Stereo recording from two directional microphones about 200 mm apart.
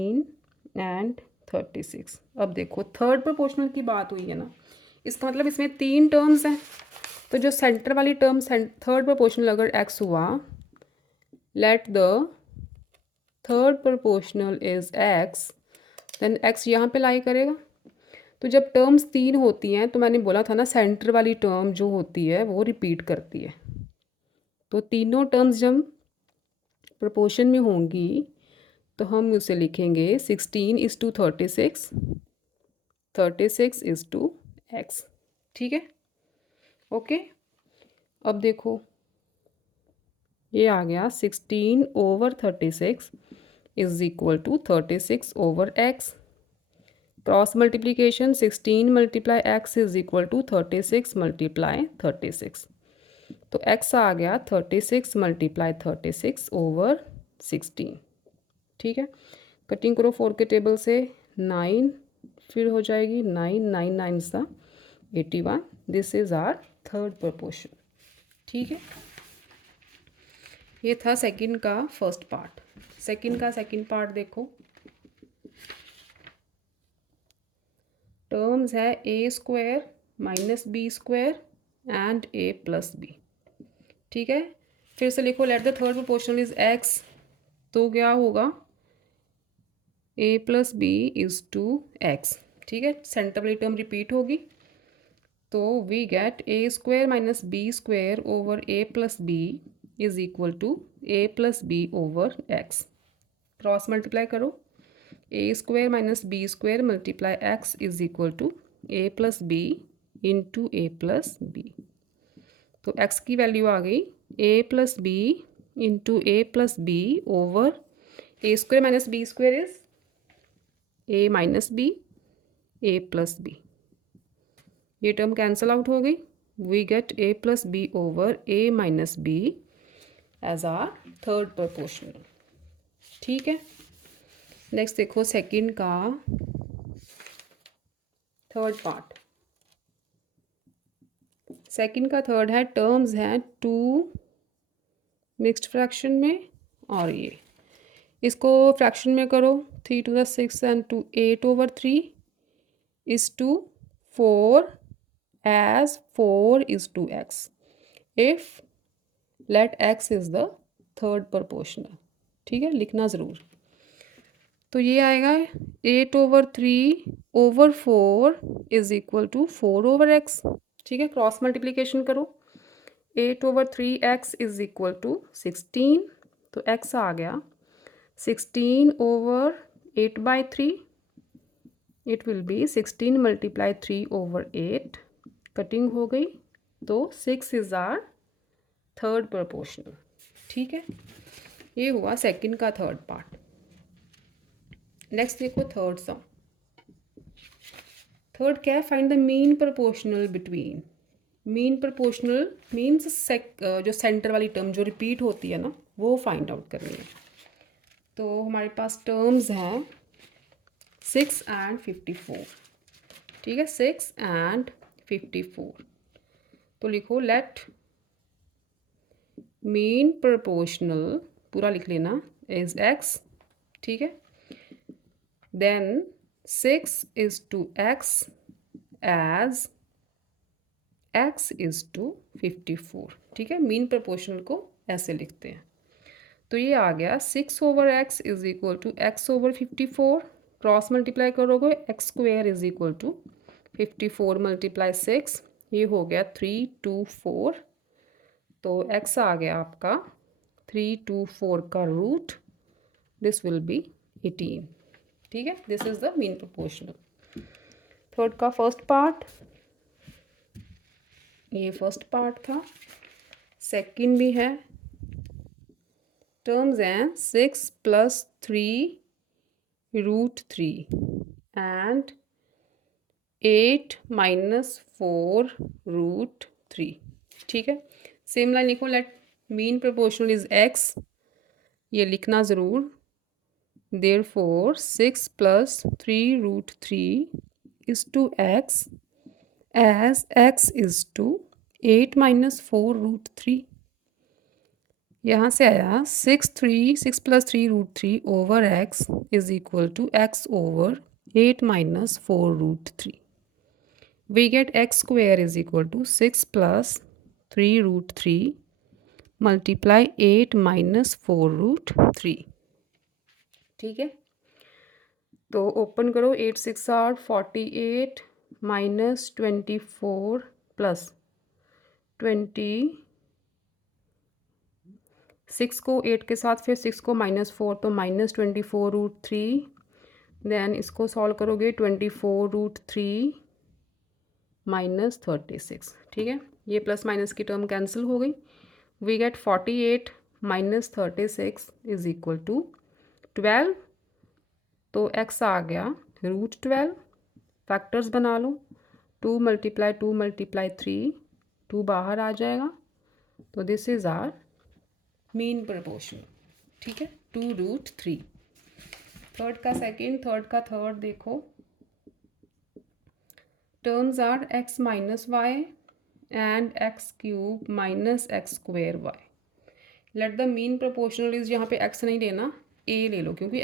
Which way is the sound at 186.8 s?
20° left (ahead or behind).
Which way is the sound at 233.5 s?
45° right (ahead or behind).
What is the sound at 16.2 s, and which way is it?
Speech, 20° left (ahead or behind).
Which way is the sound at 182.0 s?
15° left (ahead or behind).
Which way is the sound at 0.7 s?
5° right (ahead or behind).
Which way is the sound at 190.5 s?
40° right (ahead or behind).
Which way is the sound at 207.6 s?
50° right (ahead or behind).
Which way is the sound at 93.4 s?
45° right (ahead or behind).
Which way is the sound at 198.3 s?
45° right (ahead or behind).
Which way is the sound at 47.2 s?
25° left (ahead or behind).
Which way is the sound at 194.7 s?
45° right (ahead or behind).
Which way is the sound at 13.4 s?
25° left (ahead or behind).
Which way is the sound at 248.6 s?
45° right (ahead or behind).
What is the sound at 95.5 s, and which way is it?
A woman's voice, 55° right (ahead or behind).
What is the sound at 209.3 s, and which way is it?
Speech, 30° right (ahead or behind).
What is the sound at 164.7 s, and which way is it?
Speech, 50° right (ahead or behind).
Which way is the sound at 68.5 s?
25° right (ahead or behind).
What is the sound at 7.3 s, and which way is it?
A woman's voice, 15° left (ahead or behind).